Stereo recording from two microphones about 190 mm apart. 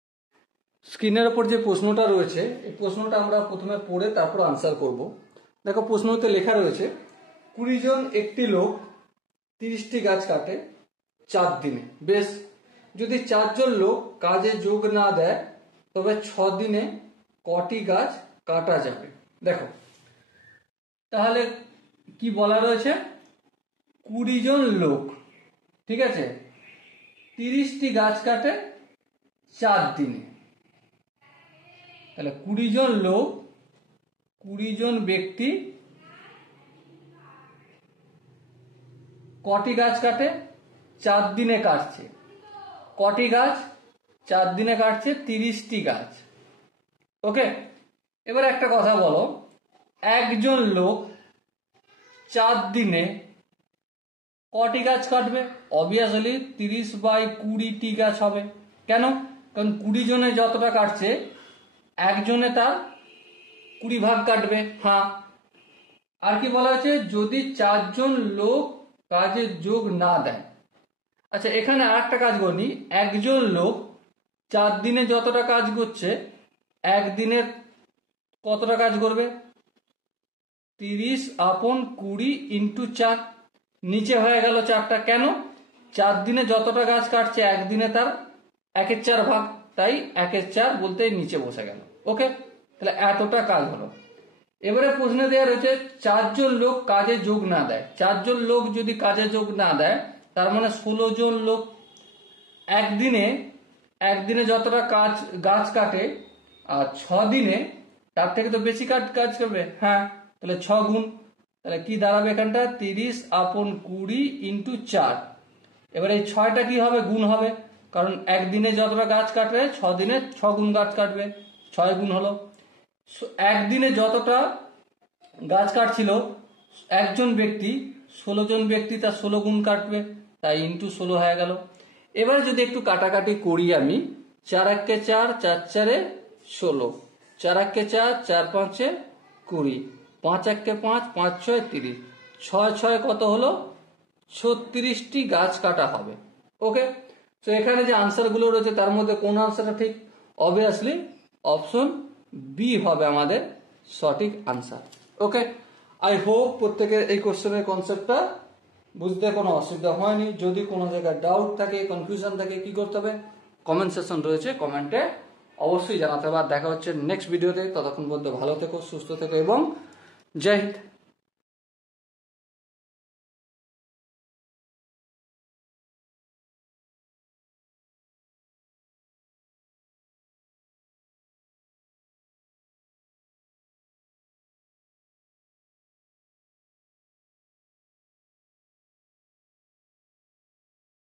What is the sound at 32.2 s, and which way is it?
A man's voice, 50° right (ahead or behind).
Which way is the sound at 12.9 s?
50° right (ahead or behind).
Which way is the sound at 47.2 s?
40° right (ahead or behind).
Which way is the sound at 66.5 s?
50° right (ahead or behind).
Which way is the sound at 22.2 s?
50° right (ahead or behind).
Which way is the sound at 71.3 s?
45° right (ahead or behind).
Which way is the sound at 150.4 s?
35° right (ahead or behind).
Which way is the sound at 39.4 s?
50° right (ahead or behind).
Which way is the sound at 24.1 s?
45° right (ahead or behind).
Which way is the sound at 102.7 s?
40° right (ahead or behind).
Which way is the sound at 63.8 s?
40° right (ahead or behind).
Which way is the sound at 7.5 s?
55° right (ahead or behind).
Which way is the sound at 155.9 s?
35° right (ahead or behind).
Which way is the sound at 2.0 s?
50° right (ahead or behind).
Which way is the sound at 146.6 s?
45° right (ahead or behind).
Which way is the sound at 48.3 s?
50° right (ahead or behind).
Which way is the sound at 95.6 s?
50° right (ahead or behind).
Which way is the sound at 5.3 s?
20° right (ahead or behind).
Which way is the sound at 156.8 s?
15° right (ahead or behind).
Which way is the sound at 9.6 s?
50° right (ahead or behind).